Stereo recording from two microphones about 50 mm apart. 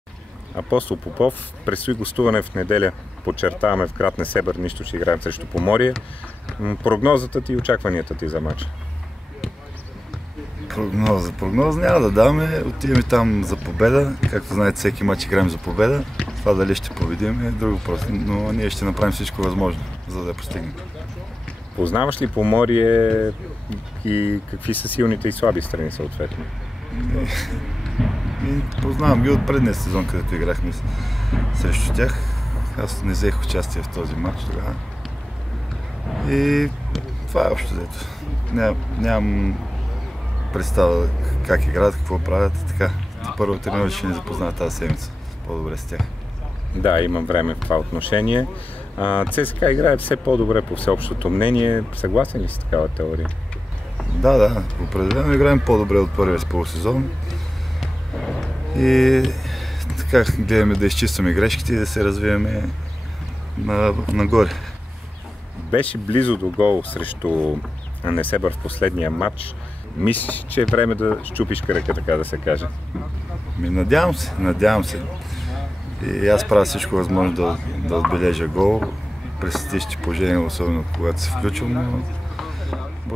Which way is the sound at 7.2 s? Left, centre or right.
Left.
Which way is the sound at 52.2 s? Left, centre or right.
Left.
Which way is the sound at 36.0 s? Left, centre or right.
Centre.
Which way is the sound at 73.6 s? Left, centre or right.
Centre.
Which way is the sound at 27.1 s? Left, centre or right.
Centre.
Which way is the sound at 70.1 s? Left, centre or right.
Left.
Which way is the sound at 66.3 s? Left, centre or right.
Right.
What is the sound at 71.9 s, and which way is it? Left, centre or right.
Speech, left.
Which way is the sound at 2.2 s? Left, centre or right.
Left.